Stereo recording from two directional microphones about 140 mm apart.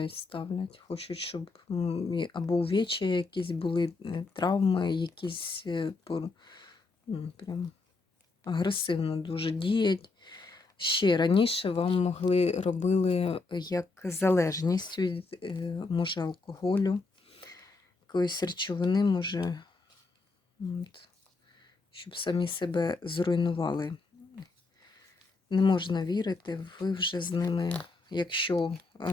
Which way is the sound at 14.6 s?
25° left (ahead or behind).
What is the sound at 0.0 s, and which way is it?
Speech, 40° left (ahead or behind).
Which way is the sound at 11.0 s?
35° left (ahead or behind).